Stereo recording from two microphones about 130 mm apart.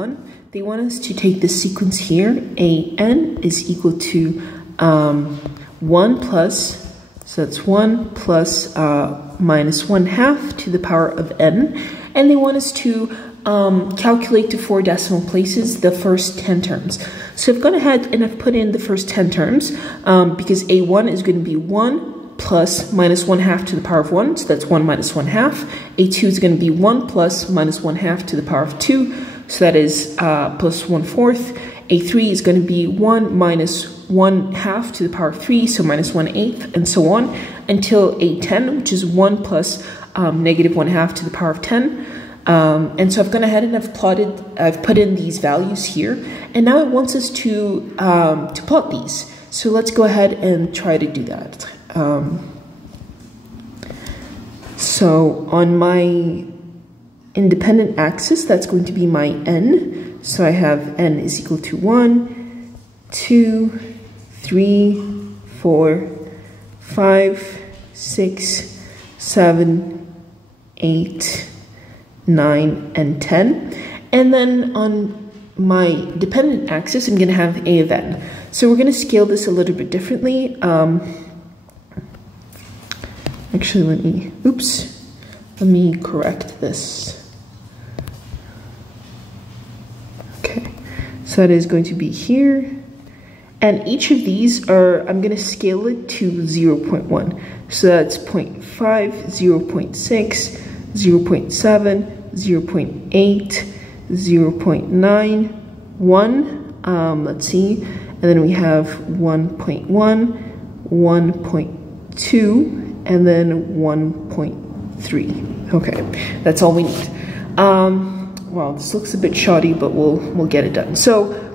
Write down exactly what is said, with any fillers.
They want us to take the sequence here. A n is equal to um, one plus, so that's one plus uh, minus one half to the power of n. And they want us to um, calculate to four decimal places the first ten terms. So I've gone ahead and I've put in the first ten terms um, because a one is going to be one plus minus one half to the power of one, so that's one minus one half. a two is going to be one plus minus one half to the power of two, so that is uh, plus one fourth. a three is going to be one minus one half to the power of three, so minus one eighth, and so on, until a ten, which is one plus um, negative one half to the power of ten. Um, and so I've gone ahead and I've plotted, I've put in these values here, and now it wants us to, um, to plot these. So let's go ahead and try to do that. Um, so on my independent axis, that's going to be my n. So I have n is equal to one, two, three, four, five, six, seven, eight, nine, and ten. And then on my dependent axis, I'm going to have a of n. So we're going to scale this a little bit differently. Um, actually, let me, oops, let me correct this. Okay, so that is going to be here. And each of these are, I'm going to scale it to zero point one. So that's zero point five, zero point six, zero point seven, zero point eight, zero point nine, one, um, let's see, and then we have one point one, one point two, and then one point three. Okay, that's all we need. Um, well, this looks a bit shoddy, but we'll, we'll get it done. So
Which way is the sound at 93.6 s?
15° right (ahead or behind).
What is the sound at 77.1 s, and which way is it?
A woman's voice, 10° right (ahead or behind).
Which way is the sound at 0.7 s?
20° right (ahead or behind).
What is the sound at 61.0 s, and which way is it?
A woman's voice, 20° right (ahead or behind).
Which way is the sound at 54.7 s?
20° right (ahead or behind).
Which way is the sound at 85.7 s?
35° right (ahead or behind).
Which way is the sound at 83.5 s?
15° right (ahead or behind).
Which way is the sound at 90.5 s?
15° right (ahead or behind).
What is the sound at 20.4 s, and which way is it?
A man's voice, 20° right (ahead or behind).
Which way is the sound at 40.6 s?
20° right (ahead or behind).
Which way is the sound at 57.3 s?
20° right (ahead or behind).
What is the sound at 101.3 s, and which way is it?
A man's voice, 15° right (ahead or behind).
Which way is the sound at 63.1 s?
15° right (ahead or behind).